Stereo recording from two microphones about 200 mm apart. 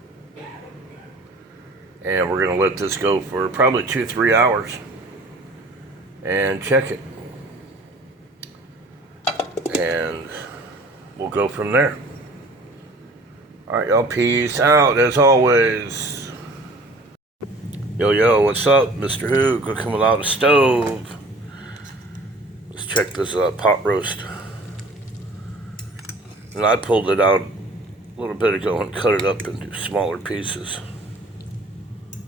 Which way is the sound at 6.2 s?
10° right (ahead or behind).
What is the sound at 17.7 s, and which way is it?
Speech, 10° right (ahead or behind).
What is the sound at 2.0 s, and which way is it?
Speech, 10° right (ahead or behind).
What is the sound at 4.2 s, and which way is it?
Speech, 15° right (ahead or behind).